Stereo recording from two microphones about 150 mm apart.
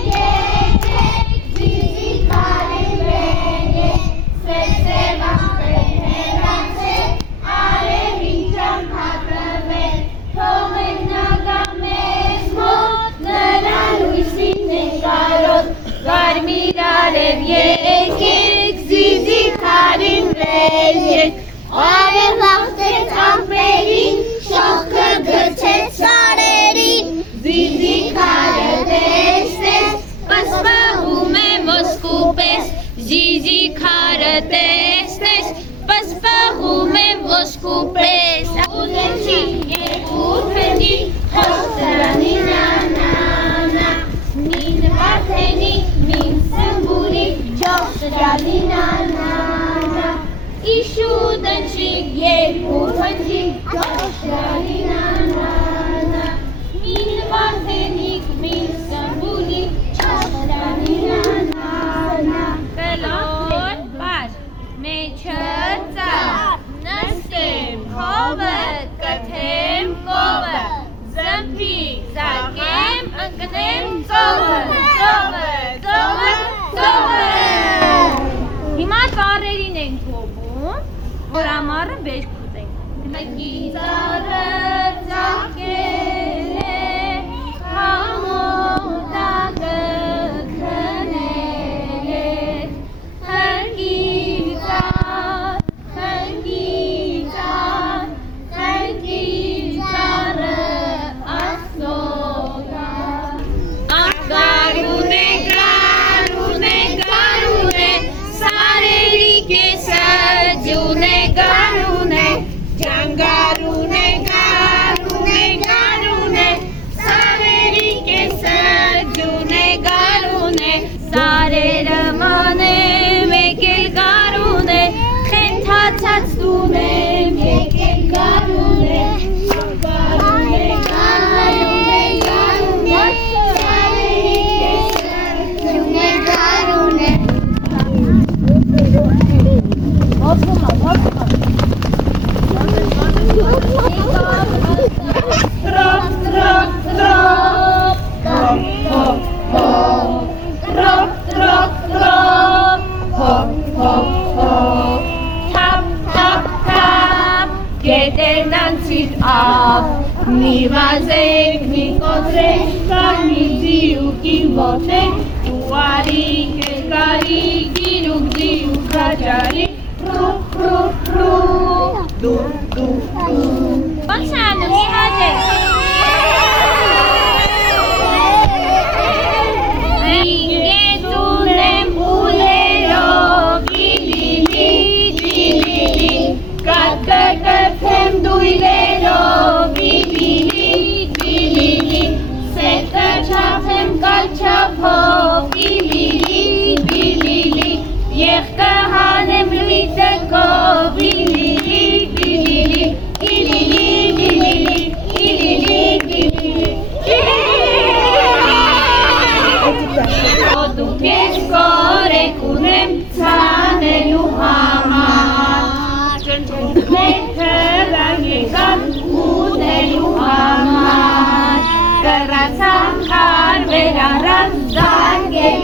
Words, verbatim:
Alle wachtet am Berlin, schokke göttet sarerin. Zizi kare testes, paspa hume voskupes. Zizi kare testes, paspa hume voskupes. Udeci je utredi, hostrani na na na. Min vateni, min semburi, jostrani na na. İşudançık yer kurbancık koşarina nana. Min vazenik min sambulik koşarina nana. Kalor var meçhata nastim hovet katem kova zampi zakem angnem sover sover sover sover. Հիմա ծառերին ենք հովում, որ ամառը բերք ուտենք։ Մեկի ծառը ծաղկել է, համոտակը քնել է, խնգիր ծառ, խնգիր ծառ, խնգիր ծառը ասոյա։ Ախ գարուն է, գարուն է, գարուն է, Sareri ke sajune garune, jangarune garune garune. Sareri ke sajune garune, sare ramane mekel garune, khenta tatstune mekel garune. Garune garune garune, sareri ke sajune garune. Hopla hopla. Trap trap trap. Hop hop hop. Trap trap trap. Hop hop hop. Tap tap tap. Gedelden çift af. Mi vazek mi kotrek. Mi diuki votek. Uari kekari giruk diuk kajari. Rup rup rup. Dup dup dup. Bak sen de bir hadi. Ringe tunem ulero gilili gilili. Katka katem duilero gilili gilili. Seta çapem kalçapo gilili gilili. Yekka hanem lüiteko gilili gilili gilili gilili gilili gilili. Odu geç kore kunem tanelu hamar. Nekteran yekan udelu hamar. Karasan har veraran zangelu.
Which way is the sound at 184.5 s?
15° left (ahead or behind).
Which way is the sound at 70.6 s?
25° left (ahead or behind).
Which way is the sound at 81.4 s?
5° left (ahead or behind).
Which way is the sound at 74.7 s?
45° left (ahead or behind).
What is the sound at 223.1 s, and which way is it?
A capella, 15° left (ahead or behind).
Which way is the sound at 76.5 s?
50° left (ahead or behind).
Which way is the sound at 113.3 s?
20° left (ahead or behind).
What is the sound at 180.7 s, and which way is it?
Female singing, 10° left (ahead or behind).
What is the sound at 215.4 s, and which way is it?
Carnatic music, 20° left (ahead or behind).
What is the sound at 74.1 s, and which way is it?
Battle cry, 5° left (ahead or behind).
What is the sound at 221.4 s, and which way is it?
Music, 55° left (ahead or behind).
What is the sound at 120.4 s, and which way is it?
Child singing, 45° left (ahead or behind).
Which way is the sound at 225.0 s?
15° left (ahead or behind).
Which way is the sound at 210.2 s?
40° left (ahead or behind).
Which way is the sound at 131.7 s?
25° left (ahead or behind).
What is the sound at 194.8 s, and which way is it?
Child singing, 15° left (ahead or behind).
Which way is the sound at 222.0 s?
15° left (ahead or behind).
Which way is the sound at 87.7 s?
30° left (ahead or behind).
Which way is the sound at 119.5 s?
55° left (ahead or behind).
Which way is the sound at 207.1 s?
10° left (ahead or behind).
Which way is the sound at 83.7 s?
30° left (ahead or behind).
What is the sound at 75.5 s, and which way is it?
Female singing, 25° left (ahead or behind).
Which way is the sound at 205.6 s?
35° left (ahead or behind).